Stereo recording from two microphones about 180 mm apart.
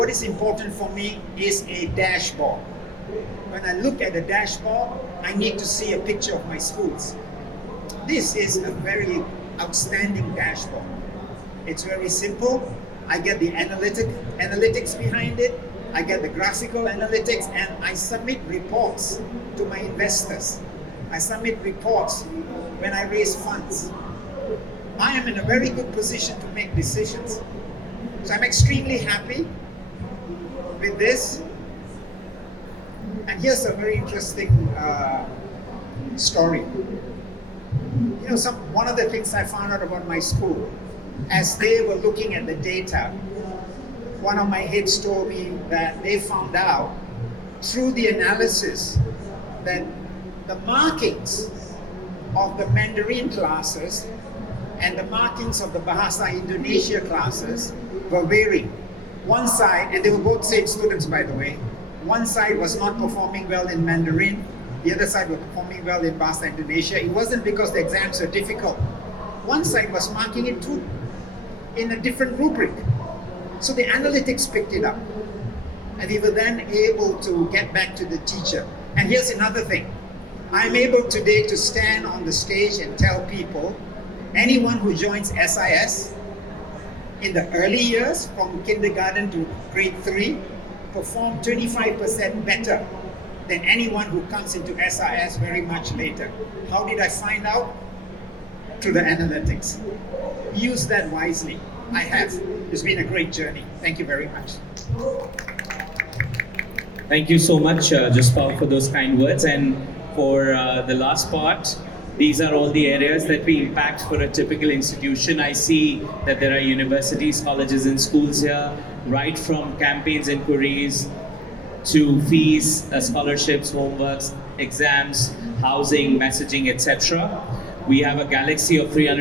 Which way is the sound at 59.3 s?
55° left (ahead or behind).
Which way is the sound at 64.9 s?
55° left (ahead or behind).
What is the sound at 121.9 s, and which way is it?
Speech, 50° left (ahead or behind).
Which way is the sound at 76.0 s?
55° left (ahead or behind).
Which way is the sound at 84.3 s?
55° left (ahead or behind).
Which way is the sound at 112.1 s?
55° left (ahead or behind).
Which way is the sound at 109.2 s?
60° left (ahead or behind).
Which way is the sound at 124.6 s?
50° left (ahead or behind).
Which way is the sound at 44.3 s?
55° left (ahead or behind).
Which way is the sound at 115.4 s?
55° left (ahead or behind).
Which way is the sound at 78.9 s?
55° left (ahead or behind).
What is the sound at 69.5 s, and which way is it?
Speech, 55° left (ahead or behind).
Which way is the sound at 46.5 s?
55° left (ahead or behind).